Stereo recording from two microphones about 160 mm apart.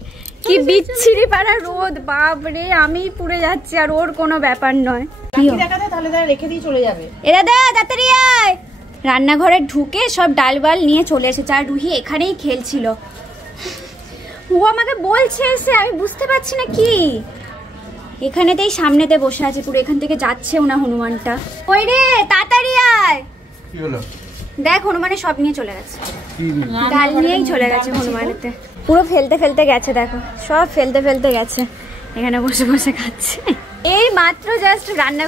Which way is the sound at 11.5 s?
Centre (ahead or behind).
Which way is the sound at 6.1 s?
25° left (ahead or behind).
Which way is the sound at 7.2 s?
5° right (ahead or behind).